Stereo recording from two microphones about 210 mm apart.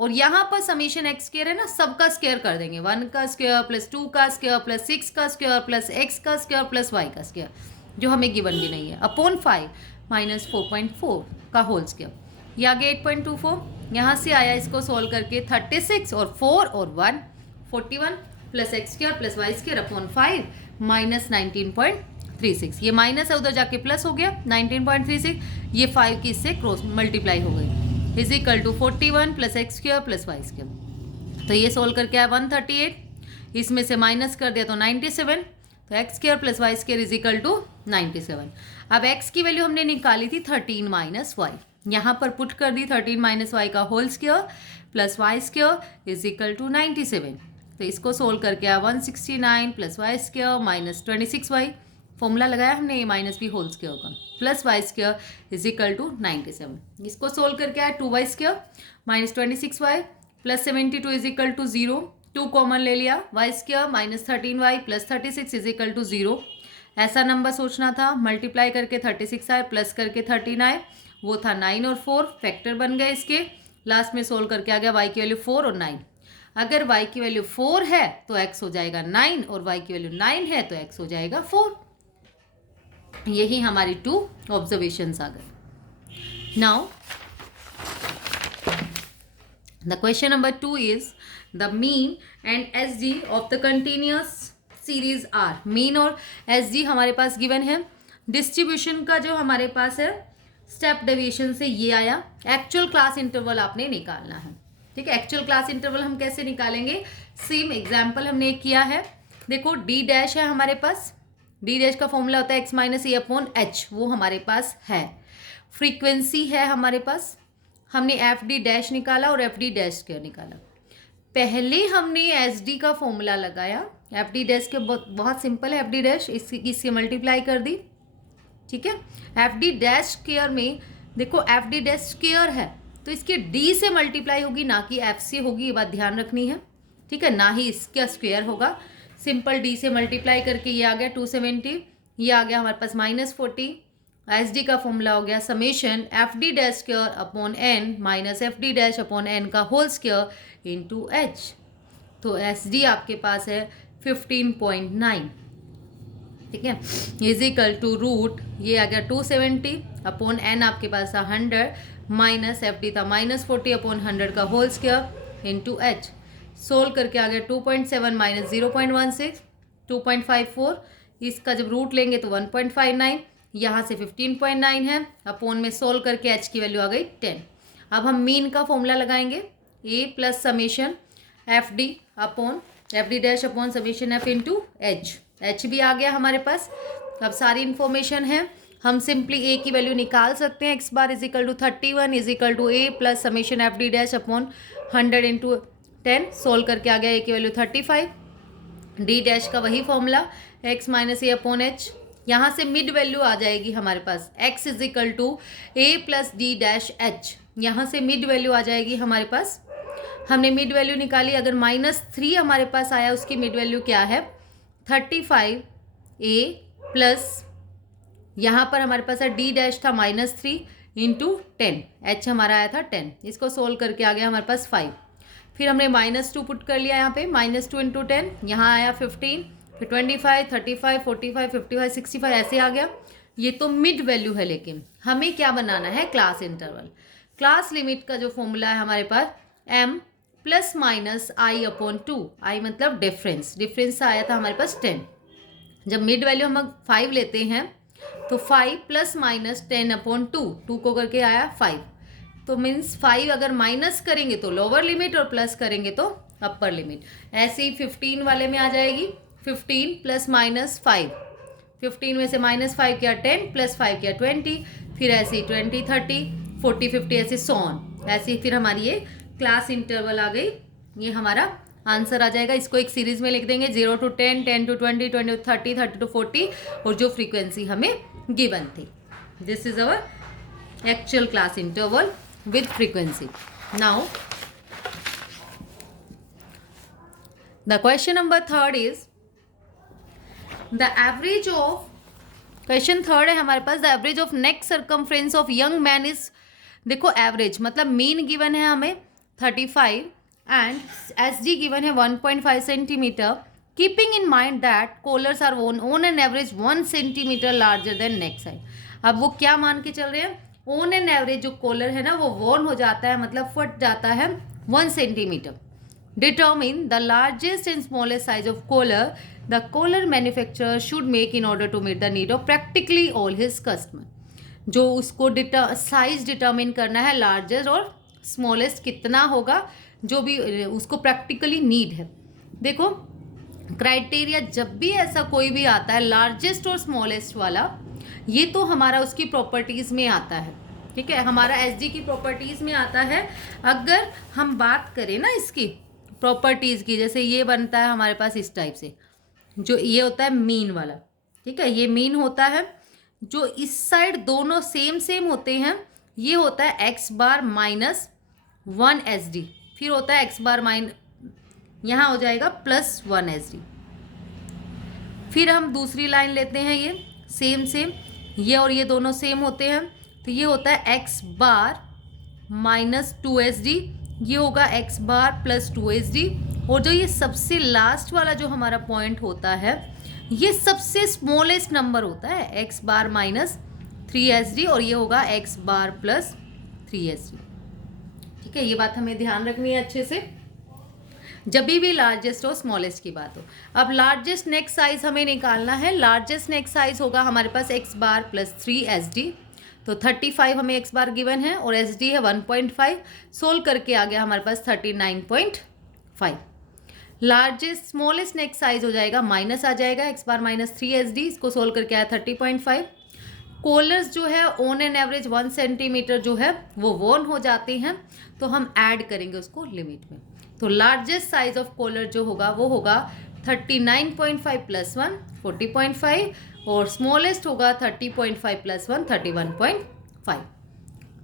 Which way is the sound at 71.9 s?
50° left (ahead or behind).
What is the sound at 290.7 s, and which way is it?
A woman's voice, 45° left (ahead or behind).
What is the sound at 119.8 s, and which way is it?
A woman's voice, 45° left (ahead or behind).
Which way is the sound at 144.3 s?
45° left (ahead or behind).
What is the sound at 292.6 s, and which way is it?
A woman's voice, 45° left (ahead or behind).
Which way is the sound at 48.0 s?
50° left (ahead or behind).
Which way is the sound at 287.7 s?
45° left (ahead or behind).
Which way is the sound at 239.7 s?
45° left (ahead or behind).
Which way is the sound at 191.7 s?
40° left (ahead or behind).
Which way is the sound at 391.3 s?
50° left (ahead or behind).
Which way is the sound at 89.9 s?
45° left (ahead or behind).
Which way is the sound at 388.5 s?
45° left (ahead or behind).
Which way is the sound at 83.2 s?
50° left (ahead or behind).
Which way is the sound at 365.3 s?
50° left (ahead or behind).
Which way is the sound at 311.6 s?
45° left (ahead or behind).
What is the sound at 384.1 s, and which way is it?
A woman's voice, 50° left (ahead or behind).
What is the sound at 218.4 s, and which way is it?
A woman's voice, 45° left (ahead or behind).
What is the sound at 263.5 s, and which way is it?
A woman's voice, 45° left (ahead or behind).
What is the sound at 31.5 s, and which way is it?
A woman's voice, 50° left (ahead or behind).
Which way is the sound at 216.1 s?
45° left (ahead or behind).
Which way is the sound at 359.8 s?
50° left (ahead or behind).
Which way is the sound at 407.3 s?
45° left (ahead or behind).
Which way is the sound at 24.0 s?
50° left (ahead or behind).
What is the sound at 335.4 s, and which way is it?
A woman's voice, 45° left (ahead or behind).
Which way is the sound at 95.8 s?
45° left (ahead or behind).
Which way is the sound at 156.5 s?
45° left (ahead or behind).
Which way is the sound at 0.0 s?
45° left (ahead or behind).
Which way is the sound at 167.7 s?
45° left (ahead or behind).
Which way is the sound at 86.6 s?
50° left (ahead or behind).